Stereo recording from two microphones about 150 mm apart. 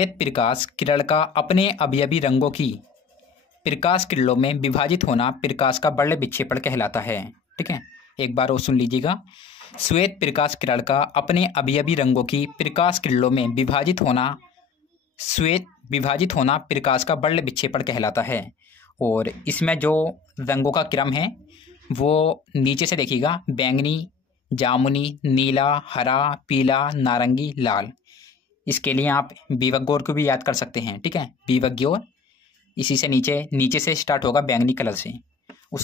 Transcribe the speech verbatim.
प्रकाश किरण का अपने अवयवी रंगों की प्रकाश किरणों में विभाजित होना प्रकाश का वर्ण विक्षेपण कहलाता है। ठीक है, एक बार वो सुन लीजिएगा। श्वेत प्रकाश किरण का अपने अवयवी रंगों की प्रकाश किरणों में विभाजित होना श्वेत विभाजित होना प्रकाश का वर्ण विक्षेपण कहलाता है। और इसमें जो रंगों का क्रम है वो नीचे से देखिएगा, बैंगनी, जामुनी, नीला, हरा, पीला, नारंगी, लाल। इसके लिए आप विवग्योर को भी याद कर सकते हैं। ठीक है, विवग्योर इसी से नीचे नीचे से स्टार्ट होगा बैंगनी कलर से।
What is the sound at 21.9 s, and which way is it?
Speech, 40° left (ahead or behind).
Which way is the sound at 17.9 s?
20° left (ahead or behind).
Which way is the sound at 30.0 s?
15° left (ahead or behind).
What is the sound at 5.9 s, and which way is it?
Speech, 15° left (ahead or behind).